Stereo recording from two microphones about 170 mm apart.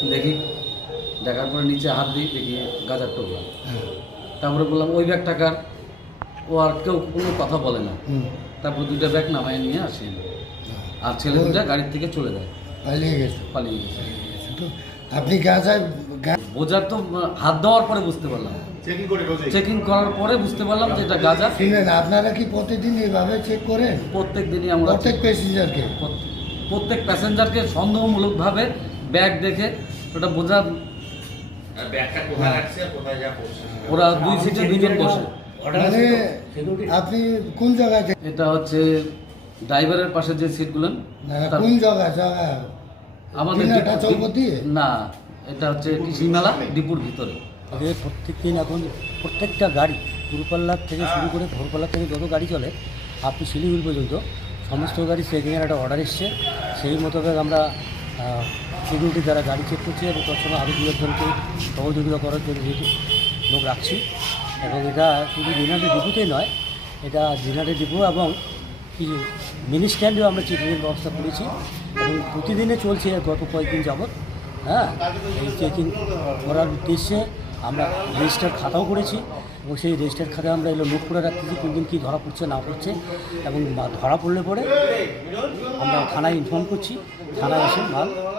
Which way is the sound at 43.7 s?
90° left.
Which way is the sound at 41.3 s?
90° left.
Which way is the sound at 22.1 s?
90° left.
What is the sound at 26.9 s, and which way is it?
Speech, 30° left (ahead or behind).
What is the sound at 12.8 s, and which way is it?
A man's voice, 90° left.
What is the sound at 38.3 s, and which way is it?
Speech, 30° left (ahead or behind).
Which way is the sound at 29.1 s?
25° left (ahead or behind).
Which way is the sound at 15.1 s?
90° left.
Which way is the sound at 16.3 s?
90° left.